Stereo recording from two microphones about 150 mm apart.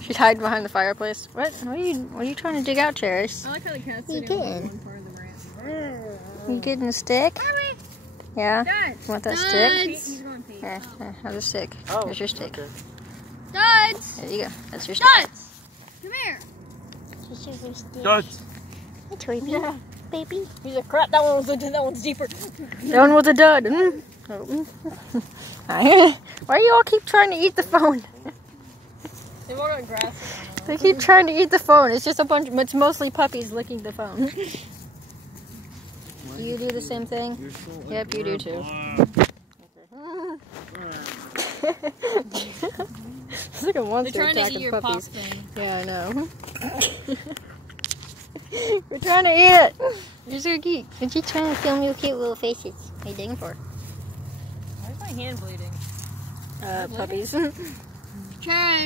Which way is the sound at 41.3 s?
20° right (ahead or behind).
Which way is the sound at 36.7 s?
35° right (ahead or behind).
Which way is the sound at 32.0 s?
45° right (ahead or behind).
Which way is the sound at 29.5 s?
90° right.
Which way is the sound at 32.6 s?
25° right (ahead or behind).